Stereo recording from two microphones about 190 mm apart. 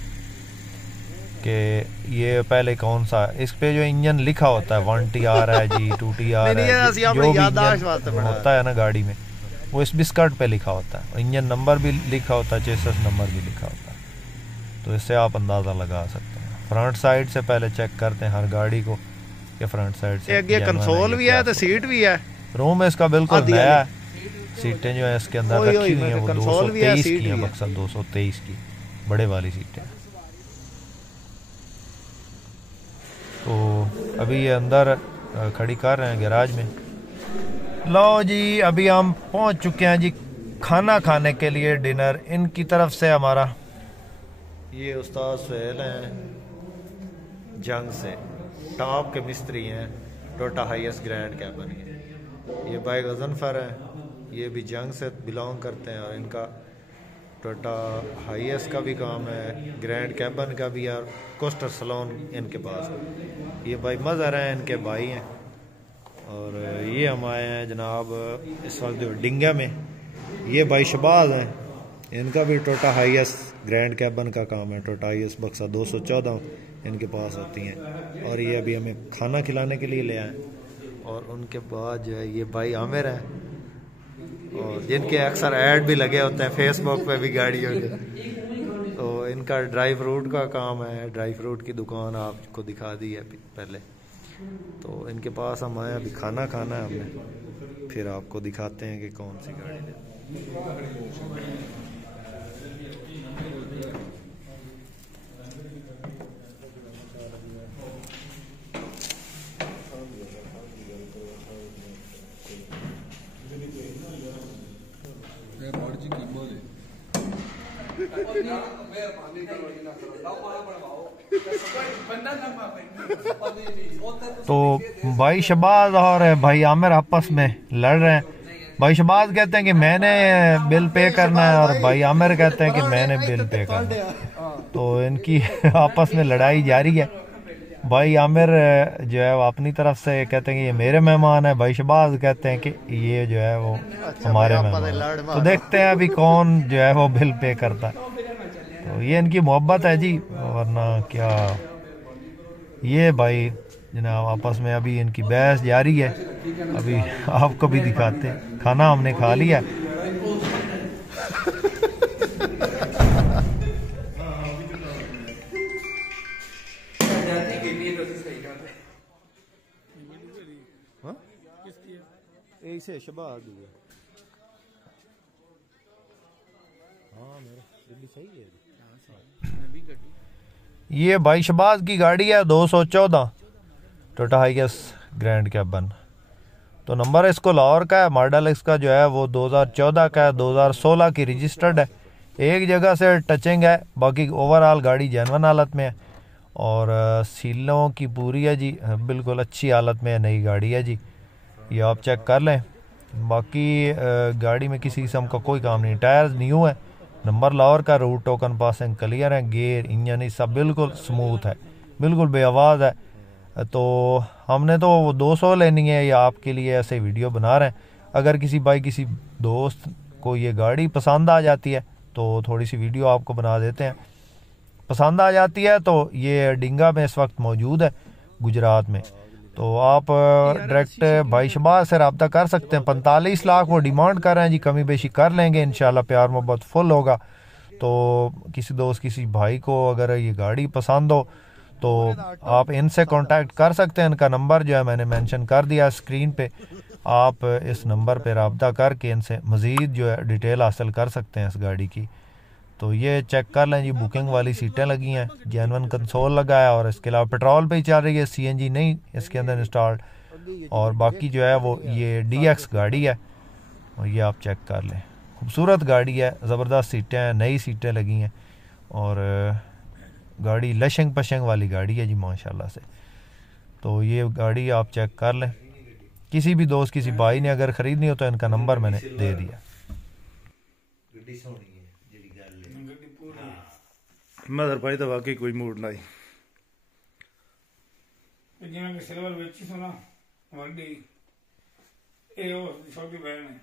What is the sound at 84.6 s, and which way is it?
A man's voice, 10° right (ahead or behind).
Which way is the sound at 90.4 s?
5° right (ahead or behind).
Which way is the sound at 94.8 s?
10° right (ahead or behind).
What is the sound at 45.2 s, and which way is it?
Speech, 5° right (ahead or behind).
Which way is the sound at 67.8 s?
20° right (ahead or behind).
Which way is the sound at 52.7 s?
10° right (ahead or behind).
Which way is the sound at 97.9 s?
10° right (ahead or behind).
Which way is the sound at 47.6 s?
5° right (ahead or behind).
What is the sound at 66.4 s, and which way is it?
Mantra, 30° right (ahead or behind).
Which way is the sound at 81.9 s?
5° right (ahead or behind).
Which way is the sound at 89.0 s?
5° right (ahead or behind).